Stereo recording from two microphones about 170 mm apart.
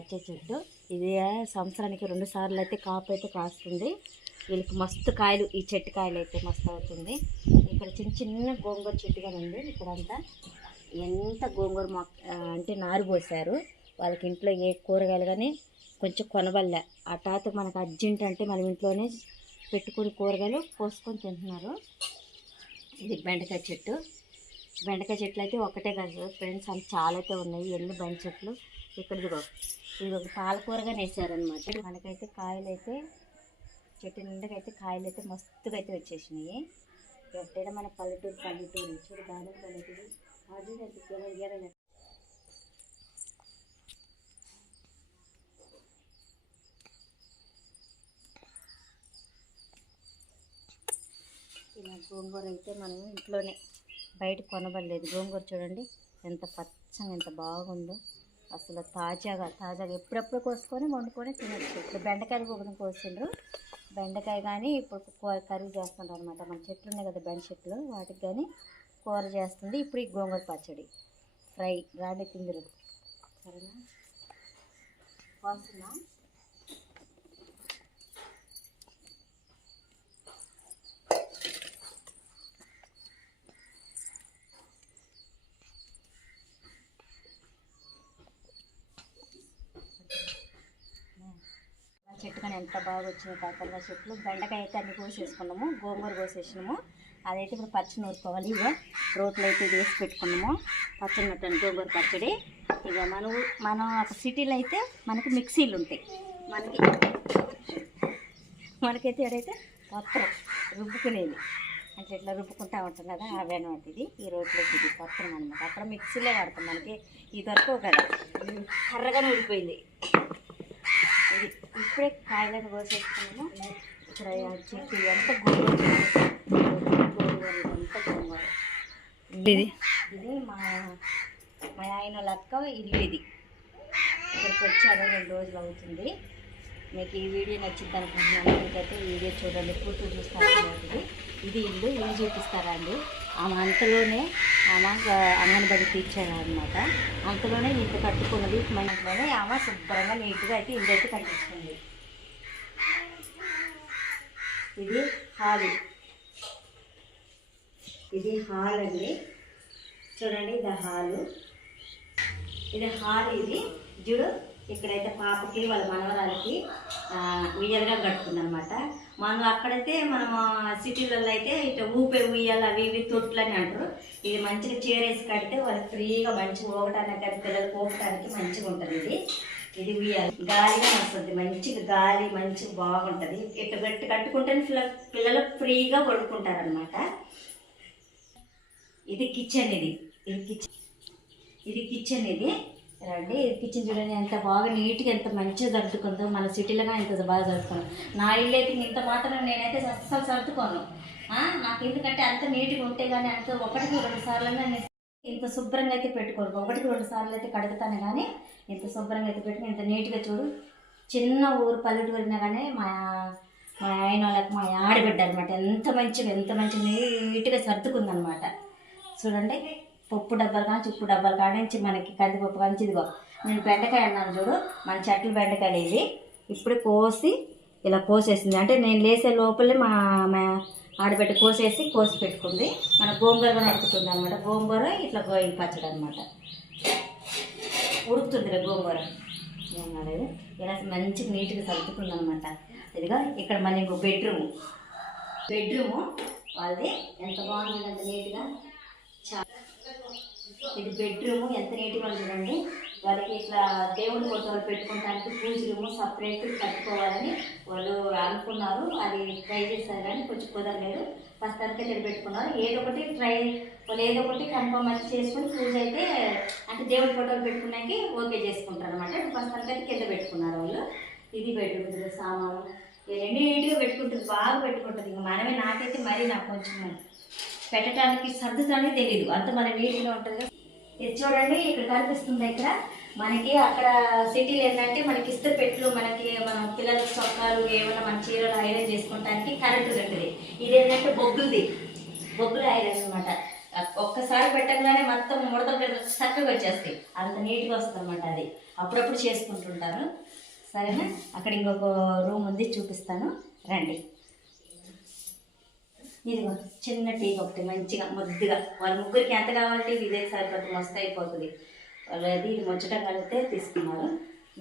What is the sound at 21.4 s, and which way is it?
Speech, 5° left (ahead or behind).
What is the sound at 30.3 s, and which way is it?
Speech, centre (ahead or behind).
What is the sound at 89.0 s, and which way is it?
Bird, 5° right (ahead or behind).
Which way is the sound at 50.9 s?
10° left (ahead or behind).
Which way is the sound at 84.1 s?
35° left (ahead or behind).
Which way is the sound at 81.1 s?
10° right (ahead or behind).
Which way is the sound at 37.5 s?
5° left (ahead or behind).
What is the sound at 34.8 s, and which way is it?
Speech, 15° left (ahead or behind).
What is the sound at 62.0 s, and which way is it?
Speech, 15° right (ahead or behind).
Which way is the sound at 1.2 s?
Centre (ahead or behind).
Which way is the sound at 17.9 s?
25° left (ahead or behind).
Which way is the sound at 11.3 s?
10° left (ahead or behind).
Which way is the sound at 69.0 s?
5° right (ahead or behind).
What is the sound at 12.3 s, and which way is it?
Speech, 30° left (ahead or behind).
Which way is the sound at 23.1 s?
Centre (ahead or behind).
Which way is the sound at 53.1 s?
Centre (ahead or behind).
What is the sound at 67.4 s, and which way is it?
Speech, 15° right (ahead or behind).